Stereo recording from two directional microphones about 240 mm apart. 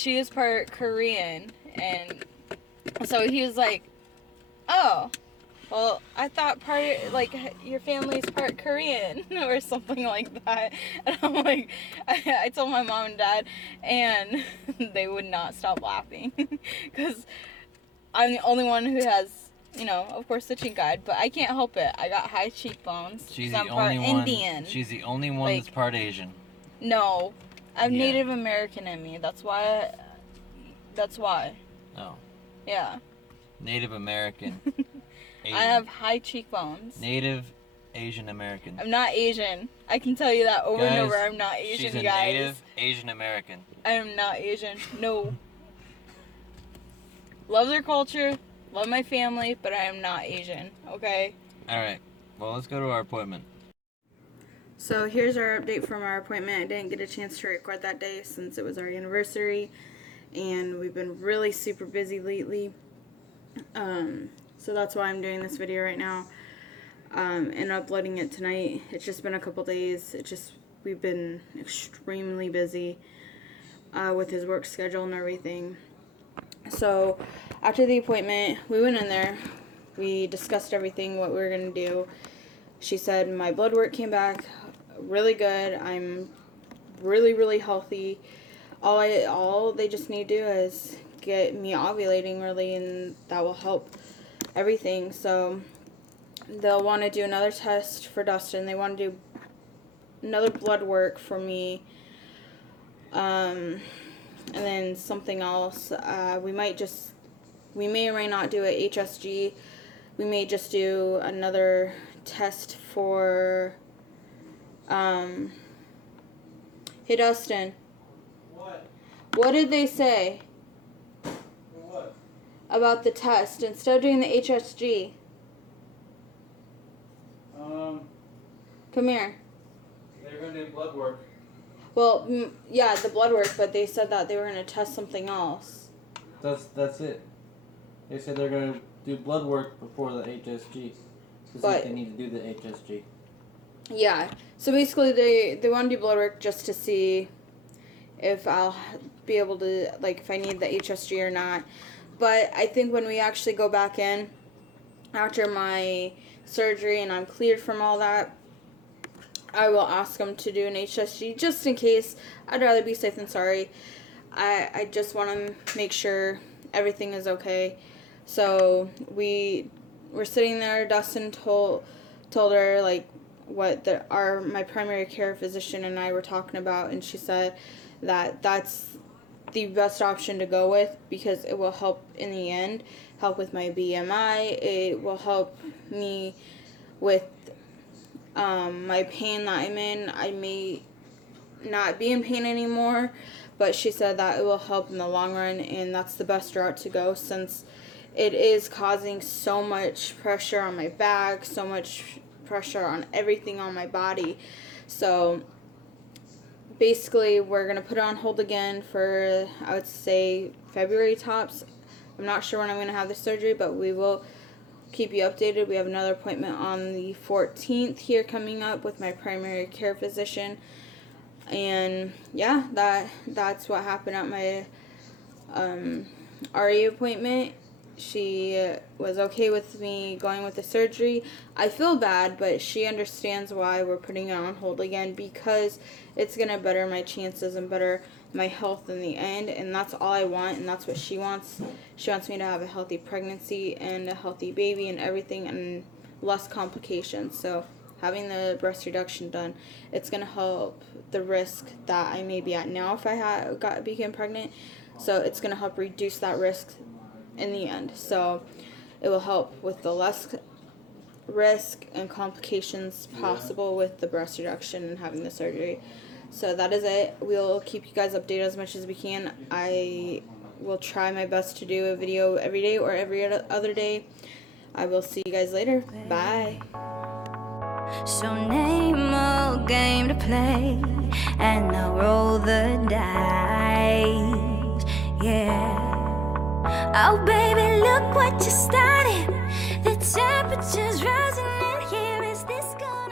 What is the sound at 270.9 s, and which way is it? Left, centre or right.
Speech, left.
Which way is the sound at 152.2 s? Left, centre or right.
Left.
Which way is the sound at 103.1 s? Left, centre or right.
Left.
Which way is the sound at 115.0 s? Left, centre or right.
Left.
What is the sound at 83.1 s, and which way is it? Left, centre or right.
Speech, left.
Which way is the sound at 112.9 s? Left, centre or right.
Left.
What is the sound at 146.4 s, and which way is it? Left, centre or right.
Speech, centre.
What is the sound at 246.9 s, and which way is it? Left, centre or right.
Speech, left.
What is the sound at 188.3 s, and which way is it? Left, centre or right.
Speech, left.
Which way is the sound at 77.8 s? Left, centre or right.
Left.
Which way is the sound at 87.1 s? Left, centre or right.
Left.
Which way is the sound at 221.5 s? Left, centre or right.
Left.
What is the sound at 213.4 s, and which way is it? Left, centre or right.
Speech, left.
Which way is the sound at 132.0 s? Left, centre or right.
Left.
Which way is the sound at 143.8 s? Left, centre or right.
Left.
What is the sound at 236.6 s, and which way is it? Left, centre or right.
Speech, left.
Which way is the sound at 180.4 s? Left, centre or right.
Left.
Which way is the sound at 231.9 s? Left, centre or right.
Left.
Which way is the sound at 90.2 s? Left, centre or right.
Left.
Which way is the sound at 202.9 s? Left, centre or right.
Left.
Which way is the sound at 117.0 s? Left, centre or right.
Left.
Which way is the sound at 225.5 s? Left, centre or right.
Left.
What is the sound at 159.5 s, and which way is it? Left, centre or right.
A woman's voice, left.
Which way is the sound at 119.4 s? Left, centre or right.
Left.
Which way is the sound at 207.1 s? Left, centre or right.
Left.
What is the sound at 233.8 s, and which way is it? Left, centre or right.
Speech, left.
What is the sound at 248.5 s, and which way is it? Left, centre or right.
A woman's voice, left.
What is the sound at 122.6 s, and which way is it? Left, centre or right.
A woman's voice, left.